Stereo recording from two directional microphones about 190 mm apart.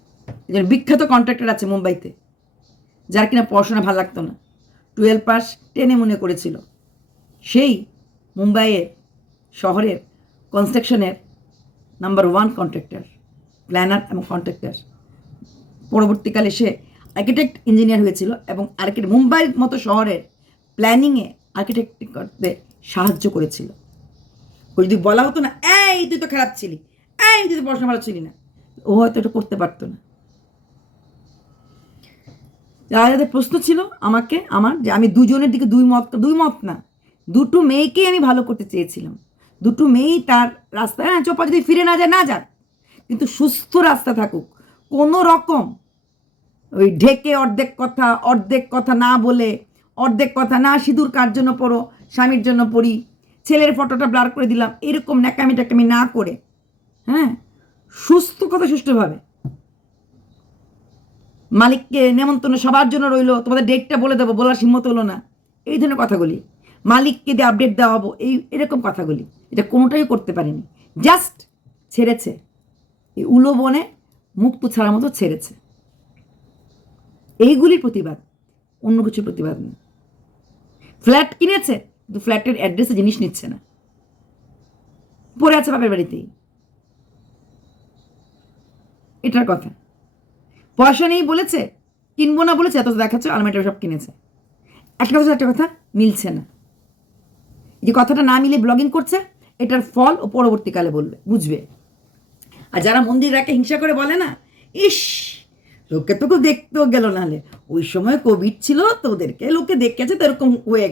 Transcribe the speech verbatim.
একজন বিখ্যাত কন্ট্রাক্টর আছে মুম্বাইতে, যার কিনা পড়াশোনা ভালো লাগতো না, টুয়েলভ পাস টেনে মনে করেছিল, সেই মুম্বাইয়ের শহরের কনস্ট্রাকশনের নাম্বার ওয়ান কন্ট্রাক্টর, প্ল্যানার এবং কন্ট্রাক্টর। পরবর্তীকালে সে আর্কিটেক্ট ইঞ্জিনিয়ার হয়েছিল এবং আর্কিটেক্ট মুম্বাইয়ের মতো শহরের প্ল্যানিংয়ে আর্কিটেক্ট করতে সাহায্য করেছিল। ও যদি বলা হতো না, এই তুই তো খারাপ ছিলি, এই তুই তো পড়াশোনা ভালো ছিলি না, ও হয়তো এটা করতে পারতো না। যাদের প্রশ্ন ছিল আমাকে আমার, যে আমি দুজনের দিকে দুই মত, দুই মত না, দুটো মেয়েকেই আমি ভালো করতে চেয়েছিলাম। দুটো মেয়েই তার রাস্তায়, হ্যাঁ চোপা যদি ফিরে না যায় না যাক, কিন্তু সুস্থ রাস্তা থাকুক, কোনো রকম ওই ঢেকে অর্ধেক কথা অর্ধেক কথা না বলে, অর্ধেক কথা না সিঁদুর কার জন্য পড়ো, স্বামীর জন্য পড়ি, ছেলের ফটোটা ব্লার করে দিলাম, এরকম ন্যাকামি টাকামি না করে, হ্যাঁ সুস্থ কথা সুষ্ঠুভাবে। মালিককে নেমন্তন্ন সবার জন্য রইলো, তোমাদের ডেটটা বলে দেবো, বলার হিম্মত হলো না, এই ধরনের কথাগুলি, মালিককে দিয়ে আপডেট দেওয়া হবো, এই এরকম কথাগুলি, এটা কোনোটাই করতে পারিনি। জাস্ট ছেড়েছে, এই উলো বনে মুক্ত ছাড়ার মতো ছেড়েছে। এইগুলির প্রতিবাদ, অন্য কিছুর প্রতিবাদ না। ফ্ল্যাট কিনেছে, কিন্তু ফ্ল্যাটের অ্যাড্রেসে জিনিস নিচ্ছে না, পড়ে আছে বাপের বাড়িতেই, এটার কথা। পয়সা নেই বলেছে, কিনবো না বলেছে, এত দেখাচ্ছে আলমারিটা সব কিনেছে। একটা কথা একটা কথা মিলছে না, যে কথাটা না মিলে ব্লগিং করছে, এটার ফল ও পরবর্তীকালে বলবে, বুঝবে। আর যারা মন্দির রাখে হিংসা করে বলে না, ইস লোকে তোকে দেখতেও গেল, নাহলে ওই সময় কোভিড ছিল, তোদেরকে লোকে দেখেছে তো এরকম হয়ে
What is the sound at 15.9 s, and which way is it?
A woman's voice, 5° left (ahead or behind).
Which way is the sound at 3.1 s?
5° left (ahead or behind).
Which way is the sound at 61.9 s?
5° left (ahead or behind).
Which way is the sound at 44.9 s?
10° left (ahead or behind).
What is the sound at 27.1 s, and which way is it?
A woman's voice, 35° right (ahead or behind).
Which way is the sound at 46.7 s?
5° left (ahead or behind).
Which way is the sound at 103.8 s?
10° left (ahead or behind).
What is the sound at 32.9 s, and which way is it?
Speech, 10° left (ahead or behind).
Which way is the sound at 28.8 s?
15° left (ahead or behind).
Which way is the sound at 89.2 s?
10° left (ahead or behind).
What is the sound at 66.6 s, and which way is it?
A woman's voice, 10° left (ahead or behind).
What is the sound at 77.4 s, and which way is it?
Speech, 10° left (ahead or behind).